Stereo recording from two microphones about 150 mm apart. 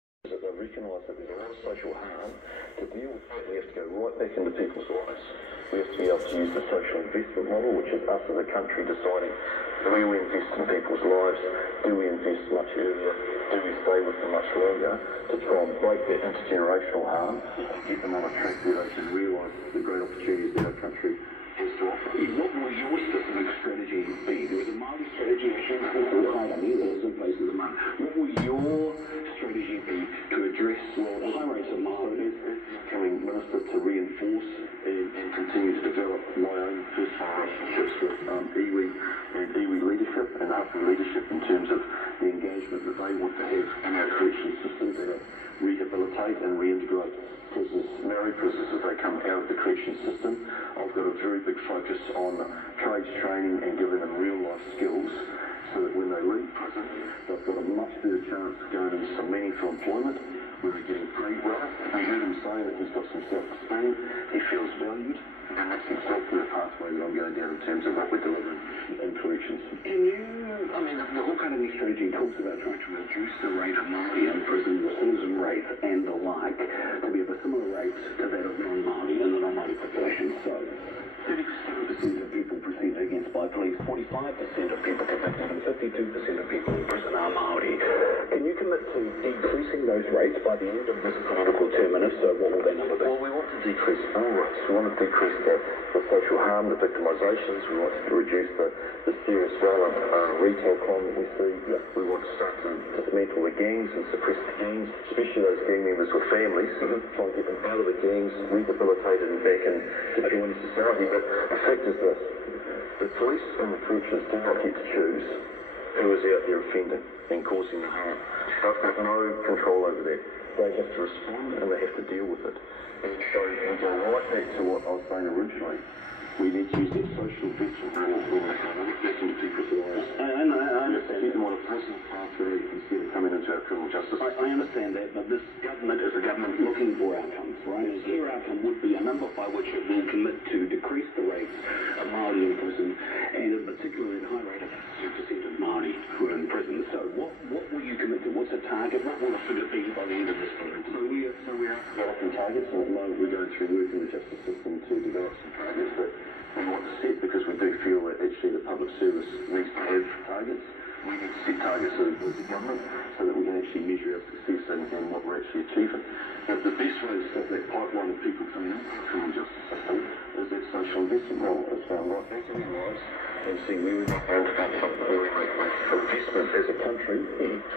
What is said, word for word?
The recon was that there's a lot of social harm. To deal with that, we have to go right back into people's lives. We have to be able to use the social investment model, which is us as a country deciding, do we invest in people's lives? Do we invest much earlier? Do we stay with them much longer? To try and break that intergenerational harm and get them on a track where they can realise the great opportunities that our country has to offer. What will your specific strategy be? There was a Māori strategy, a There's in place at the moment. What will your strategy be to address well, the high rates of Māori coming minister to reinforce and, and continue to develop my own personal relationships with um, iwi and iwi leadership and Āwhiti leadership in terms of the engagement that they want to have in our correction system to rehabilitate and reintegrate prisoners, married prisoners as they come out of the correction system. I've got a very big focus on trades training and giving them real life skills so that when they leave prison, they've got a much better chance of going into some meaningful employment where they're getting paid well. I heard him saying that he's got some self-esteem, he feels valued, and that's exactly the pathway that I'm going down in terms of what we're delivering in corrections. Can you, I mean, the whole kind of new strategy talks about trying to reduce the rate of Māori in prison, the recidivism rate and the like, to be of a similar rate to that of non-Māori and the non-Māori population. So, thirty-seven percent of people proceeded against by police, forty-five percent of people convicted, and fifty-two percent of people in prison are Māori. Can you commit to decreasing those rates by the end of this political term, and if so, what will that number be? Well, we want to decrease all rates. We want to decrease the, the social harm, the victimisations. We want to reduce the, the serious violent uh, retail crime that we see. Yeah. We want to start to dismantle the gangs and suppress the gangs, especially those gang members with families, mm-hmm. try and get them out of the gangs, rehabilitated and back into joining society. But the fact is this, the police and the corrections do not get to choose who is out there offending and causing the harm. They've got no control over that. They have to respond and they have to deal with it. And so we go right back to what I was saying originally. We need to use that social investment model when they come into people's lives. I, I, I understand. Keep them on a personal pathway instead of coming into our criminal justice. I, I understand that, but this government is a government looking for outcomes, right? And your outcome would be a number by which it will commit to decrease the rates of Māori in prison, and in particular in high rate of two percent of Māori who are in prison. So what, what will you commit to? What's the target? What will the figure be by the end of this political? So we are, so we are developing targets, and at the moment we're going through work in the justice system to develop some targets that we want to set, because we do feel that actually the public service needs to have targets. We need to set targets as a government so that we can actually measure our success and, and what we're actually achieving. But the best way to stop that pipeline of people coming into the criminal justice system is that social investment model is found right back in our lives and see where we might want to come from for investment as a country.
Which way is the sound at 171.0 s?
5° left (ahead or behind).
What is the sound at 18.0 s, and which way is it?
Speech, centre (ahead or behind).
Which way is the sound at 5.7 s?
35° left (ahead or behind).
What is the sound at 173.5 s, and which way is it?
Speech, 15° left (ahead or behind).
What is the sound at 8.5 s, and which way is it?
Speech, 45° left (ahead or behind).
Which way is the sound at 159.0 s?
Centre (ahead or behind).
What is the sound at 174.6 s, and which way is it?
Speech, 30° left (ahead or behind).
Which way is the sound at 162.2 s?
Centre (ahead or behind).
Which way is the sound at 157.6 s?
25° left (ahead or behind).